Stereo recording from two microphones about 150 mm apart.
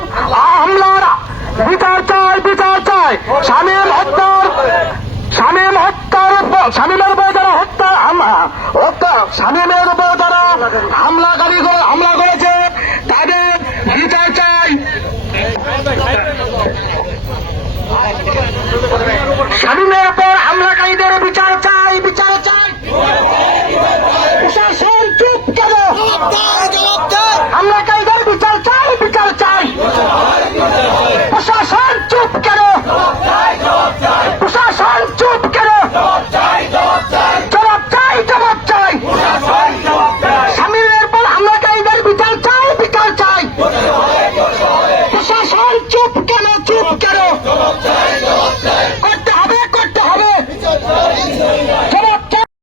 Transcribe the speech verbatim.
হামলার বিচার চাই, বিচার চাই। শামীম হত্যার শামীম হত্যার শামীমের উপর যারা হত্যা হত্যা শামীমের উপর যারা হামলাকারী হামলা করেছে তাদের বিচার চাই। শামীমের উপর হামলাকারীদের বিচার চাই, বিচার চাই। প্রশাসন চুপ কেন? হামলাকারীদের বিচার চাই, বিচার চাই। প্রশাসন চুপ কেন? প্রশাসন চুপ কেন? জবাব চাই, জবাব চাই। শামীমের উপর হামলাকারীদের বিচার চাই, বিচার চাই। প্রশাসন চুপ কেন? চুপ কেন? করতে হবে, করতে হবে। জবাব চাই।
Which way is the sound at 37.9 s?
10° left (ahead or behind).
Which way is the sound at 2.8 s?
Centre (ahead or behind).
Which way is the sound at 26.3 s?
60° left (ahead or behind).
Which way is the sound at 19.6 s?
5° left (ahead or behind).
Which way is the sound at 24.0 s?
45° right (ahead or behind).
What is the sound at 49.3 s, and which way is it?
Music, 45° left (ahead or behind).